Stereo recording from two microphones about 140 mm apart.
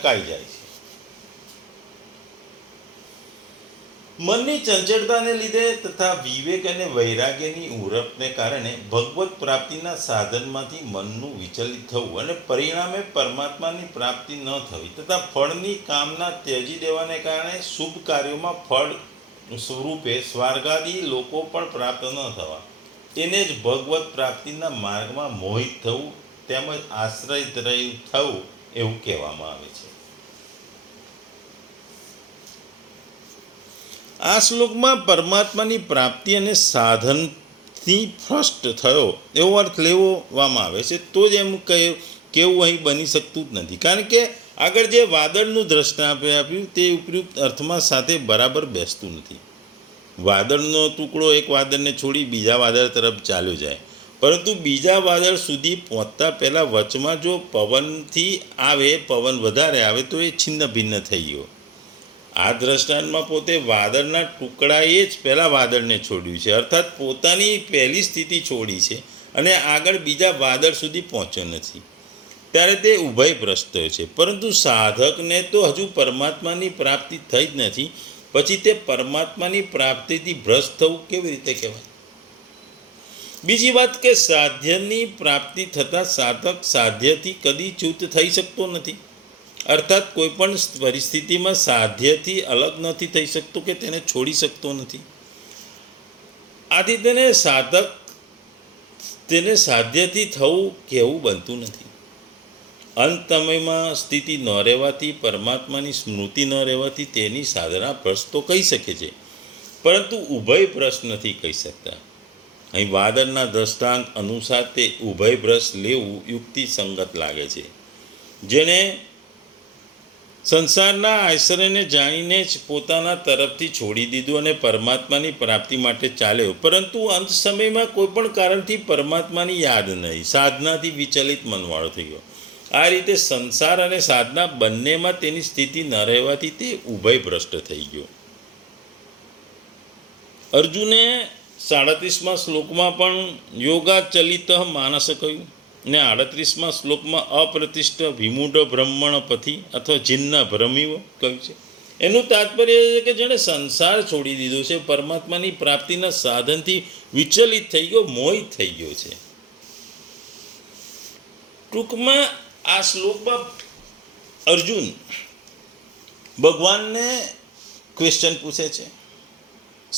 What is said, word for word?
કાઈ જાય છે. મનની ચંચળતાને લીધે તથા વિવેક અને વૈરાગ્યની ઉણપને કારણે ભગવત પ્રાપ્તિના સાધનમાંથી મનનું વિચલિત થવું અને પરિણામે પરમાત્માની પ્રાપ્તિ ન થવી તથા ફળની કામના ત્યજી દેવાને કારણે શુભ કાર્યોમાં ફળ સ્વરૂપે સ્વર્ગાદી લોકો પણ પ્રાપ્ત ન થવા, એને જ ભગવત પ્રાપ્તિના માર્ગમાં મોહિત થવું તેમજ આશ્રયિત રહ્યું થવું એવું કહેવામાં આવે છે. આ શ્લોકમાં પરમાત્માની પ્રાપ્તિ અને સાધનથી ભ્રષ્ટ થયો એવો અર્થ લેવામાં આવે છે, તો જ એમ કેવું અહીં બની શકતું જ નથી. કારણ કે આગળ જે વાદળનું દ્રષ્ટાંત આપ્યું તે ઉપયુક્ત અર્થમાં સાથે બરાબર બેસતું નથી. વાદળનો ટુકડો એક વાદળને છોડી બીજા વાદળ તરફ ચાલ્યો જાય, પરંતુ બીજા વાદળ સુધી પહોંચતા પહેલાં વચમાં જો પવનથી આવે પવન વધારે આવે તો એ છિન્ન ભિન્ન થઈ ગયો. આ દ્રષ્ટાંતમાં પોતે વાદળના ટુકડાએ જ પહેલાં વાદળને છોડ્યું છે, અર્થાત પોતાની પહેલી સ્થિતિ છોડી છે અને આગળ બીજા વાદળ સુધી પહોંચ્યો નથી. ત્યારે તે ઉભય ભ્રષ્ટ થયો છે. પરંતુ સાધકને તો હજુ પરમાત્માની પ્રાપ્તિ થઈ જ નથી, પછી તે પરમાત્માની પ્રાપ્તિથી ભ્રષ્ટ થવું કેવી રીતે કહેવાય? બીજી વાત કે સાધ્યની પ્રાપ્તિ થતાં સાધક સાધ્યથી કદી ચ્યુત થઈ શકતો નથી, અર્થાત કોઈપણ પરિસ્થિતિમાં સાધ્યથી અલગ નથી થઈ શકતો કે તેને છોડી શકતો નથી. આથી તેને સાધક તેને સાધ્યથી થવું કહેવું બનતું નથી. અંત સમયમાં સ્થિતિ ન રહેવાથી, પરમાત્માની સ્મૃતિ ન રહેવાથી તેની સાધના ભ્રષ્ટ તો કહી શકે છે, પરંતુ ઉભય ભ્રષ્ટ નથી કહી શકતા. અહીં વાદળના દ્રષ્ટાંત અનુસાર તે ઉભય ભ્રષ્ટ લેવું યુક્તિસંગત લાગે છે. જેને સંસારના આશ્રયને જાણીને જ પોતાના તરફથી છોડી દીધું અને પરમાત્માની પ્રાપ્તિ માટે ચાલ્યો, પરંતુ અંત સમયમાં કોઈપણ કારણથી પરમાત્માની યાદ નહીં, સાધનાથી વિચલિત મનવાળો થઈ ગયો. આ રીતે સંસાર અને સાધના બંનેમાં તેની સ્થિતિ ન રહેવાથી તે ઉભય ભ્રષ્ટ થઈ ગયો. અર્જુને સાડત્રીસમાં શ્લોકમાં પણ યોગાચલિત માનસ કહ્યું ને આડત્રીસમાં શ્લોકમાં અપ્રતિષ્ઠ વિમૂઢ બ્રહ્મણ પથી અથવા જિન્ન ભ્રમીવ કહ્યું છે. એનું તાત્પર્ય એ છે કે જેણે સંસાર છોડી દીધો છે, પરમાત્માની પ્રાપ્તિના સાધનથી વિચલિત થઈ ગયો, મોહિત થઈ ગયો છે. ટૂંકમાં આ શ્લોકમાં અર્જુન ભગવાનને ક્વેશ્ચન પૂછે છે,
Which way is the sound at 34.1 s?
35° right (ahead or behind).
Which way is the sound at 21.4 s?
45° right (ahead or behind).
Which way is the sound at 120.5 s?
35° right (ahead or behind).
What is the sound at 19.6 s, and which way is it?
Speech, 45° right (ahead or behind).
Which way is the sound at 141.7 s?
50° right (ahead or behind).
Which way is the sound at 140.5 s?
35° right (ahead or behind).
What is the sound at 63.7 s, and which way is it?
A man's voice, 50° right (ahead or behind).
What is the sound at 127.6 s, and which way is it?
A man's voice, 45° right (ahead or behind).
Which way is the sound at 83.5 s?
45° right (ahead or behind).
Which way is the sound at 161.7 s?
45° right (ahead or behind).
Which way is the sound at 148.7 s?
30° right (ahead or behind).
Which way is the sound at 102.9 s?
40° right (ahead or behind).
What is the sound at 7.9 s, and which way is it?
Speech, 40° right (ahead or behind).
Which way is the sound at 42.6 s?
30° right (ahead or behind).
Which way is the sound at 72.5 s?
35° right (ahead or behind).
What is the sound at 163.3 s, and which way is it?
Speech, 75° right (ahead or behind).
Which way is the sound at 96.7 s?
45° right (ahead or behind).